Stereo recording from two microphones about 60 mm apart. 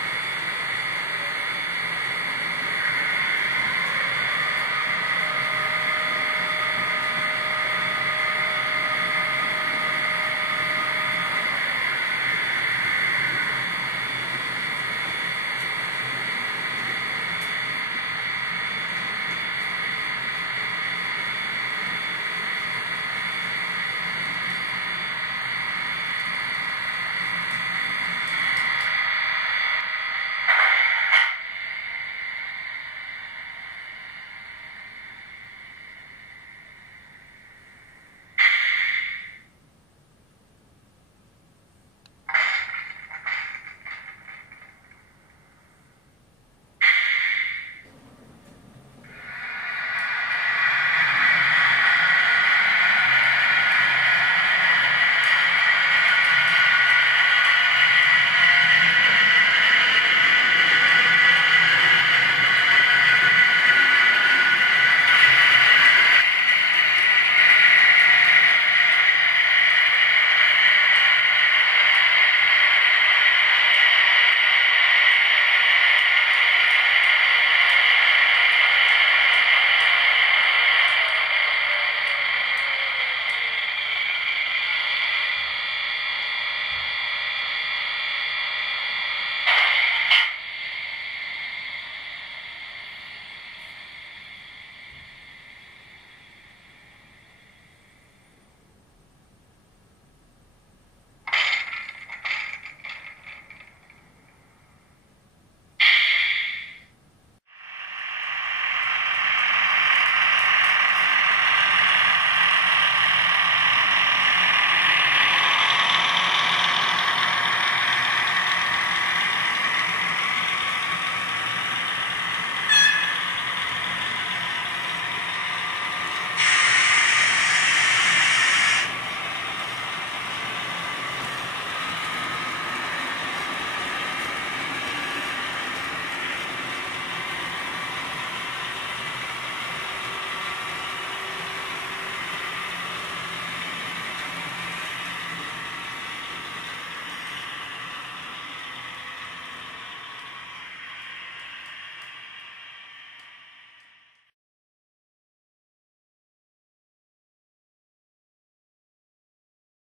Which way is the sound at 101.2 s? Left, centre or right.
Centre.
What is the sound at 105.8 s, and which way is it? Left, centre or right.
Snort, centre.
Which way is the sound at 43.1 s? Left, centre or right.
Right.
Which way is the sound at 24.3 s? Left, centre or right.
Right.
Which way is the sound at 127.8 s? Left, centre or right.
Centre.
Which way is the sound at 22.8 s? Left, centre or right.
Right.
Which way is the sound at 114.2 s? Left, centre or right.
Right.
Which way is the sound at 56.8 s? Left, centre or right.
Right.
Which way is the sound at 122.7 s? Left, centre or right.
Left.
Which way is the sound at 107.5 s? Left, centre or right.
Right.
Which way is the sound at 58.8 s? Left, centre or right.
Centre.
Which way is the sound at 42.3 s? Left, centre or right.
Right.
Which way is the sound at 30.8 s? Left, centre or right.
Right.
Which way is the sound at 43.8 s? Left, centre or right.
Right.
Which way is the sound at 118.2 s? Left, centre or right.
Left.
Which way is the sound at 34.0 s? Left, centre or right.
Right.